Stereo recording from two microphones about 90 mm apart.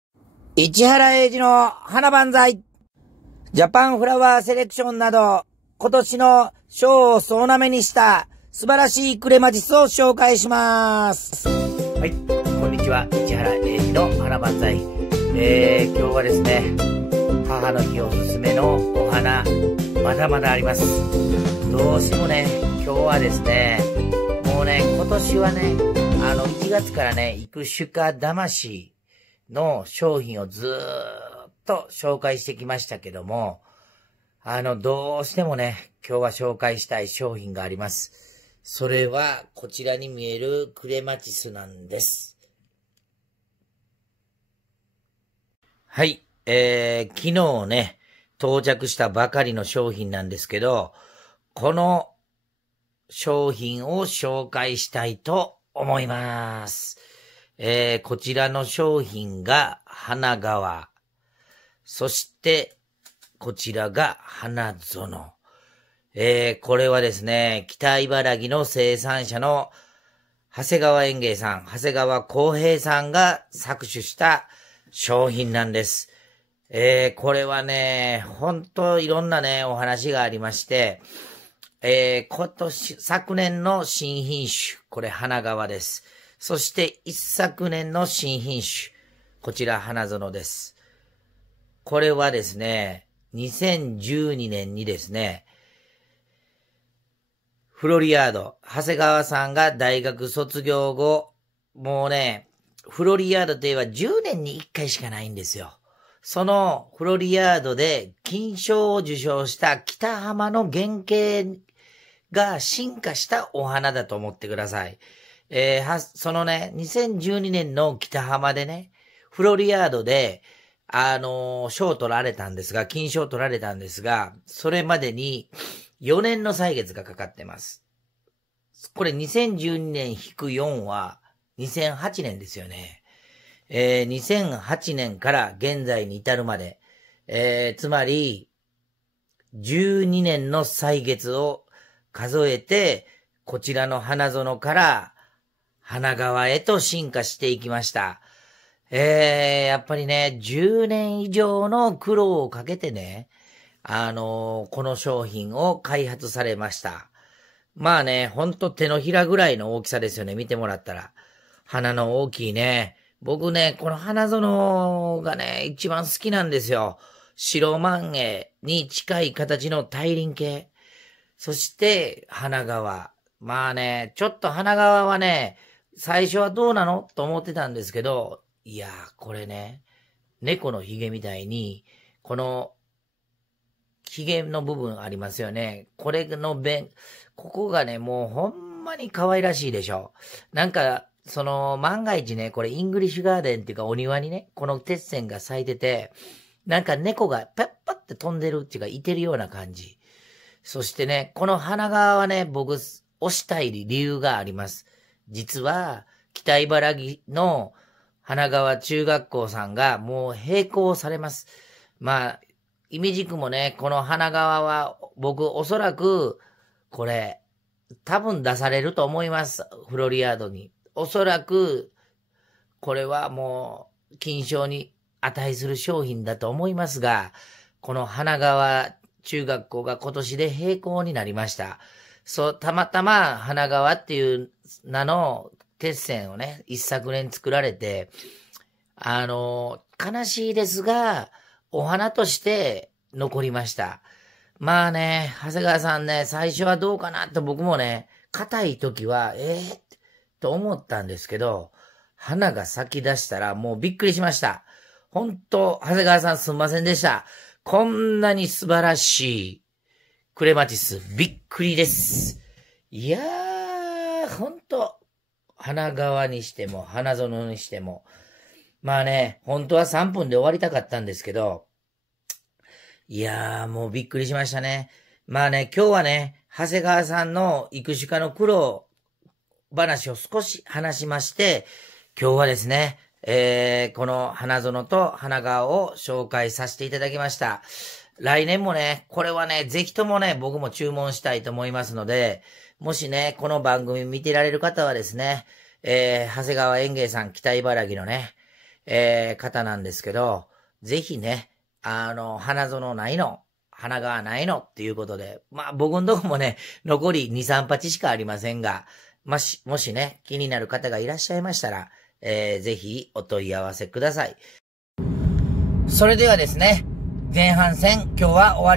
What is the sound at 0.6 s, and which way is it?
A man's voice, 40° right (ahead or behind).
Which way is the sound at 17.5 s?
20° right (ahead or behind).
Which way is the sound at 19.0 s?
25° right (ahead or behind).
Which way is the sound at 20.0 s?
15° right (ahead or behind).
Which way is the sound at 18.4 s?
Centre (ahead or behind).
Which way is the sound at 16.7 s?
Centre (ahead or behind).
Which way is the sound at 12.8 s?
15° right (ahead or behind).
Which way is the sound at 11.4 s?
Centre (ahead or behind).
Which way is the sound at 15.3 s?
15° right (ahead or behind).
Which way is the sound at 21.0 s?
Centre (ahead or behind).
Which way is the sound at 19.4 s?
Centre (ahead or behind).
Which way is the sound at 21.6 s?
15° right (ahead or behind).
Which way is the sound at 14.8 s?
Centre (ahead or behind).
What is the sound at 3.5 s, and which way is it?
A man's voice, 35° right (ahead or behind).